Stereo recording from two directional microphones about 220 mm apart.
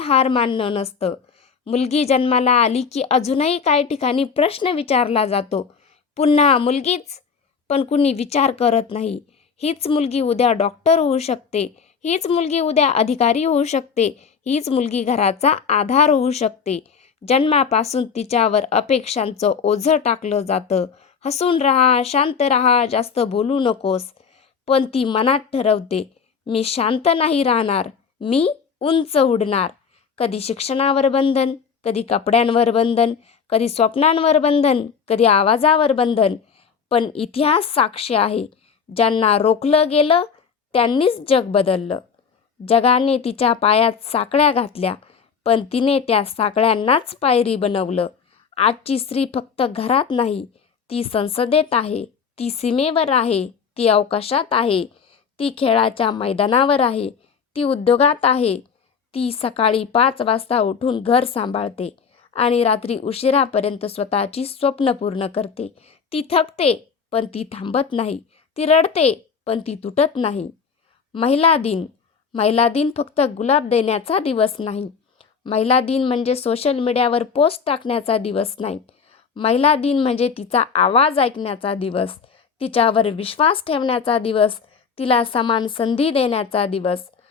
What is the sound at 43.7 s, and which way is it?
A woman's voice, 25° left (ahead or behind).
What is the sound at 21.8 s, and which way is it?
Speech, 30° left (ahead or behind).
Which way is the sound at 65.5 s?
25° left (ahead or behind).